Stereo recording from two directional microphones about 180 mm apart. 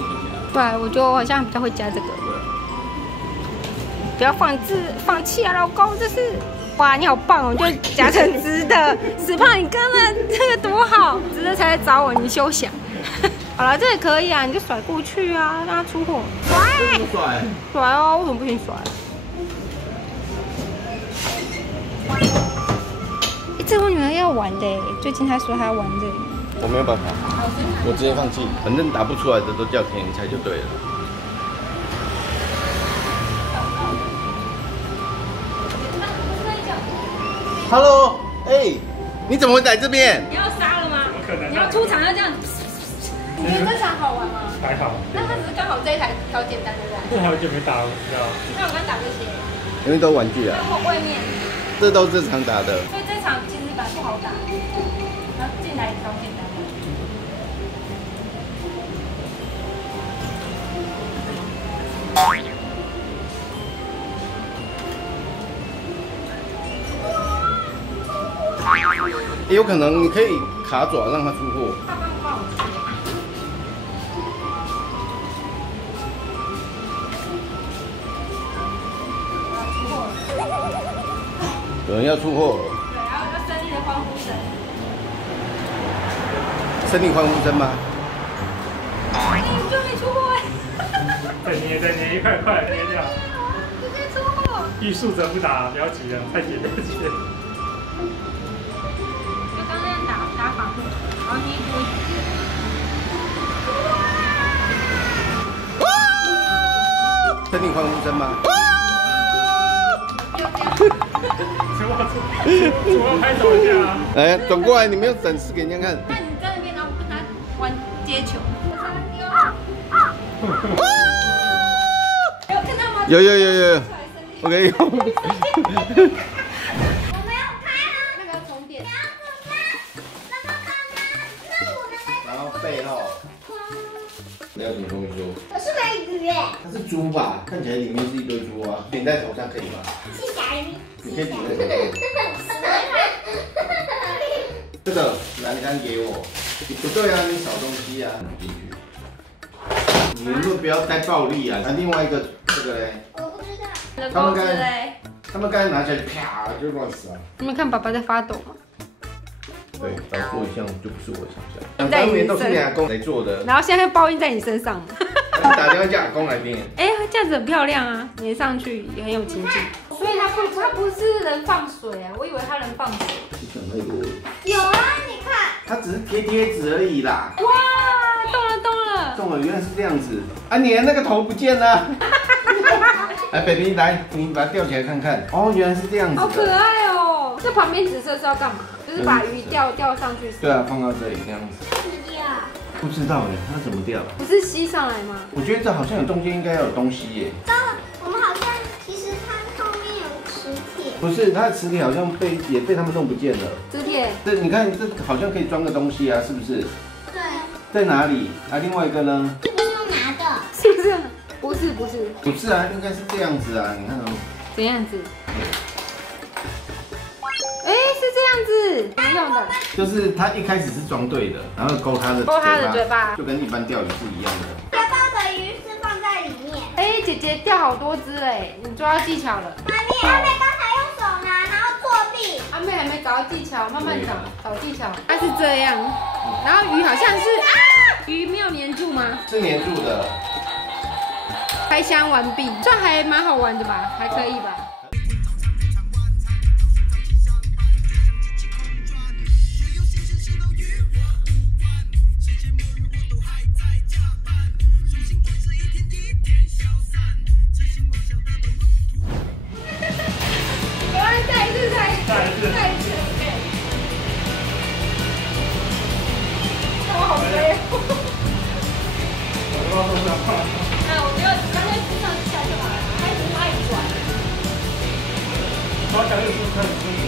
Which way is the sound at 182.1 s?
10° left (ahead or behind).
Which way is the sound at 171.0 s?
10° left (ahead or behind).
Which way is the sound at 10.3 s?
Centre (ahead or behind).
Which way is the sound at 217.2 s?
Centre (ahead or behind).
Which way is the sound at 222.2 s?
5° left (ahead or behind).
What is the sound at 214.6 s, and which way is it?
Speech, 30° left (ahead or behind).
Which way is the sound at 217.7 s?
15° left (ahead or behind).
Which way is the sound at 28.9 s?
5° right (ahead or behind).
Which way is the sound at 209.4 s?
Centre (ahead or behind).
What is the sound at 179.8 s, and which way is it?
A woman's voice, 5° left (ahead or behind).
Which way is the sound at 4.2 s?
5° left (ahead or behind).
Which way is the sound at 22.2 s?
Centre (ahead or behind).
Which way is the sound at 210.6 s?
15° left (ahead or behind).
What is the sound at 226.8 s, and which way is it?
A woman's voice, 15° left (ahead or behind).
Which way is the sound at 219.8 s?
10° right (ahead or behind).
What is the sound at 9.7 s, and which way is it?
A woman's voice, 20° right (ahead or behind).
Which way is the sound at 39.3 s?
Centre (ahead or behind).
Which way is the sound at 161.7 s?
Centre (ahead or behind).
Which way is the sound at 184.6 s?
Centre (ahead or behind).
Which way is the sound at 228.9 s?
Centre (ahead or behind).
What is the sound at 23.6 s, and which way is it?
Speech, centre (ahead or behind).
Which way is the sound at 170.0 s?
10° left (ahead or behind).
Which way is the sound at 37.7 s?
15° right (ahead or behind).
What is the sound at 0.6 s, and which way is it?
A woman's voice, 5° left (ahead or behind).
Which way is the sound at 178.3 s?
Centre (ahead or behind).